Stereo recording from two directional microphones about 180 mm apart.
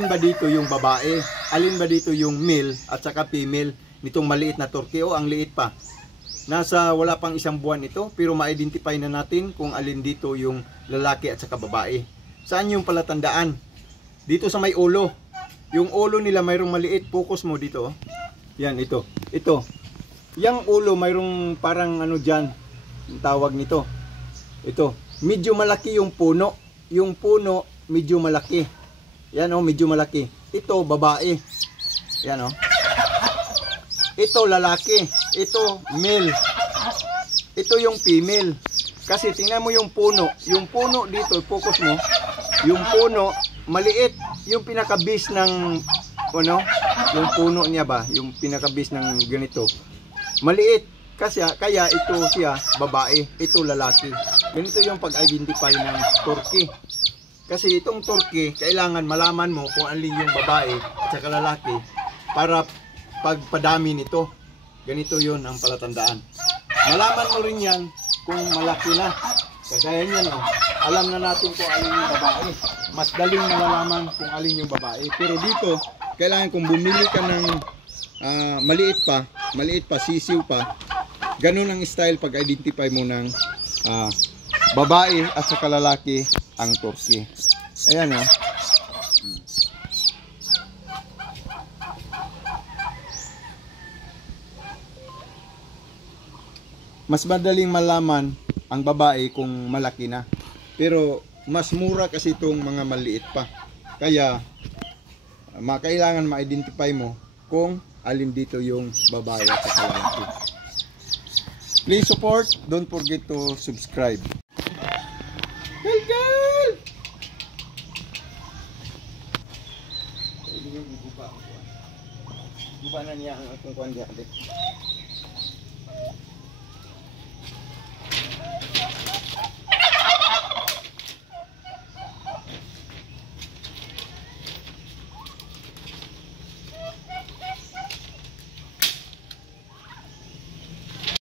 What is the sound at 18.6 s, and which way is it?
Speech, 25° left (ahead or behind).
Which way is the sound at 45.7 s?
10° right (ahead or behind).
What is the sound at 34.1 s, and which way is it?
Speech, 30° left (ahead or behind).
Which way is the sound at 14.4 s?
30° left (ahead or behind).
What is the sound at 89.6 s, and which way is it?
Chicken, 25° left (ahead or behind).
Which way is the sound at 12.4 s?
25° left (ahead or behind).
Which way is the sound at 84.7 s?
10° right (ahead or behind).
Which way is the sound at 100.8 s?
55° right (ahead or behind).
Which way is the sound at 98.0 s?
20° left (ahead or behind).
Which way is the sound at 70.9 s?
5° left (ahead or behind).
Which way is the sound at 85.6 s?
10° left (ahead or behind).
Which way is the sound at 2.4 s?
30° left (ahead or behind).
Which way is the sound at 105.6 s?
50° right (ahead or behind).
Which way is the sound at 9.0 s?
25° left (ahead or behind).